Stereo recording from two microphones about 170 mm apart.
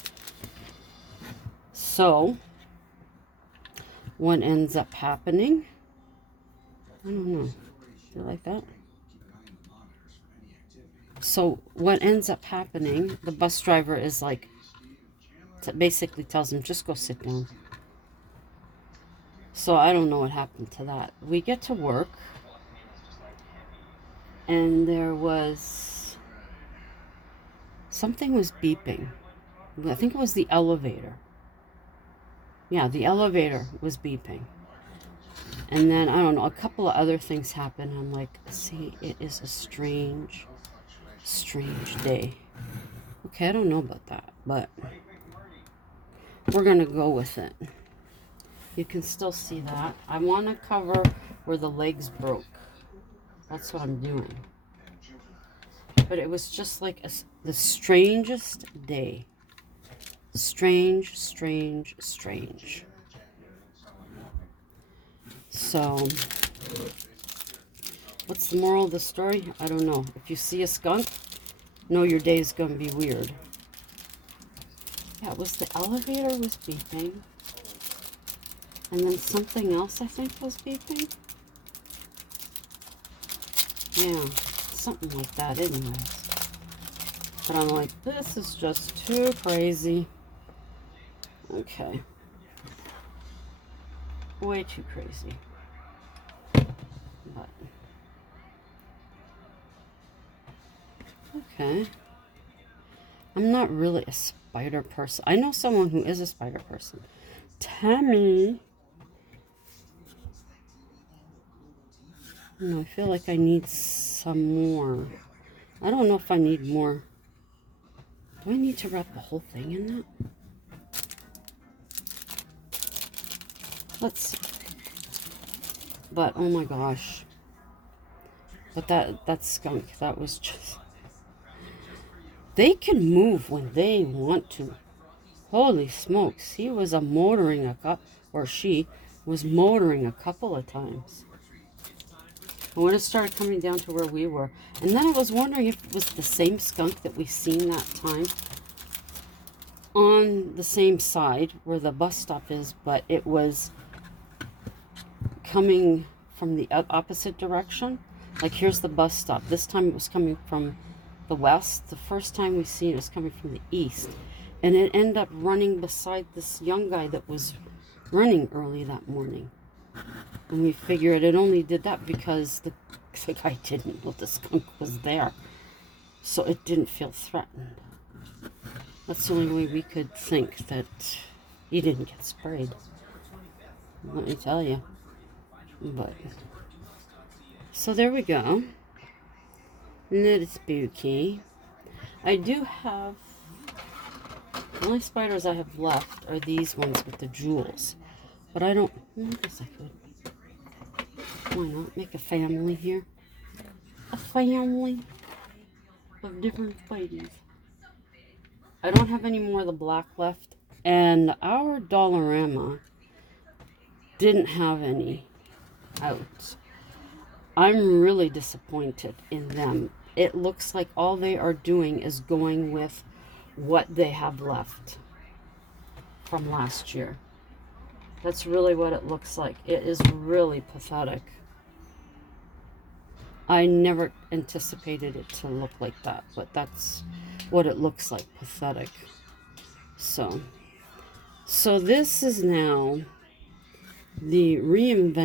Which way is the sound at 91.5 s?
55° right (ahead or behind).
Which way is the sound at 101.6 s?
55° right (ahead or behind).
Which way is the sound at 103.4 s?
55° right (ahead or behind).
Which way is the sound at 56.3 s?
60° right (ahead or behind).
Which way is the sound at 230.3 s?
55° right (ahead or behind).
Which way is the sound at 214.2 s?
55° right (ahead or behind).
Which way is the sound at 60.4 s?
55° right (ahead or behind).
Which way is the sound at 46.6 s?
60° right (ahead or behind).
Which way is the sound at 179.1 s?
55° right (ahead or behind).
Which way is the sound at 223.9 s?
55° right (ahead or behind).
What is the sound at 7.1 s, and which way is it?
A woman's voice, 50° right (ahead or behind).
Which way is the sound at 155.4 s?
50° right (ahead or behind).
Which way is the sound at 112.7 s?
55° right (ahead or behind).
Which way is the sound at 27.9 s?
55° right (ahead or behind).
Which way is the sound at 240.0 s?
55° right (ahead or behind).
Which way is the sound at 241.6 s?
55° right (ahead or behind).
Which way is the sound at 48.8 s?
55° right (ahead or behind).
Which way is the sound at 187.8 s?
55° right (ahead or behind).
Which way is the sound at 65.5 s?
55° right (ahead or behind).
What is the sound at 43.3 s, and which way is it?
Speech, 55° right (ahead or behind).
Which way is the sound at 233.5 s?
55° right (ahead or behind).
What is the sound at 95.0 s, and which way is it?
Speech, 35° right (ahead or behind).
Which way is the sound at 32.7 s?
55° right (ahead or behind).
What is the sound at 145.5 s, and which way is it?
Speech, 50° right (ahead or behind).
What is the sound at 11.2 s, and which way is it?
A woman's voice, 55° right (ahead or behind).